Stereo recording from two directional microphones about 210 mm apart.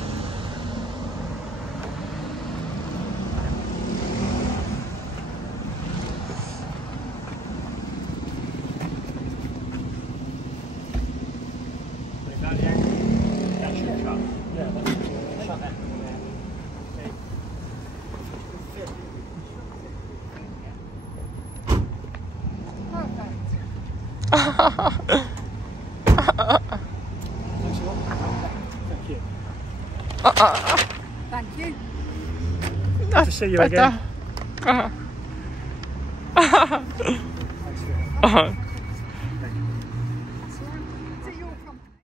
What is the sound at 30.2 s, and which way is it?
Speech, 15° right (ahead or behind).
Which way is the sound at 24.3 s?
15° right (ahead or behind).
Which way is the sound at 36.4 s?
Centre (ahead or behind).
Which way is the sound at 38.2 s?
Centre (ahead or behind).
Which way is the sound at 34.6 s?
Centre (ahead or behind).